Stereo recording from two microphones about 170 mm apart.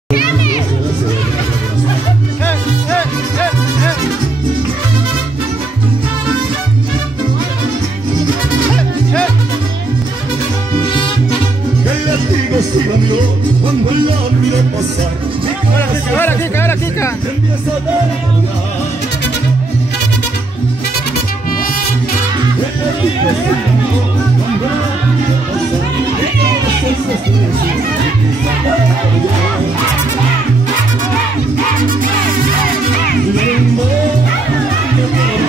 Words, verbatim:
Cuando la miro pasar, ahora Kika, ahora Kika, empieza a temblar. Cuando la miro pasar, se estresa, empieza a temblar.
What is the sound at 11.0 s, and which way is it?
Music, 30° left (ahead or behind).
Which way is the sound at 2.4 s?
10° left (ahead or behind).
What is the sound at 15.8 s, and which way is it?
Music, 10° left (ahead or behind).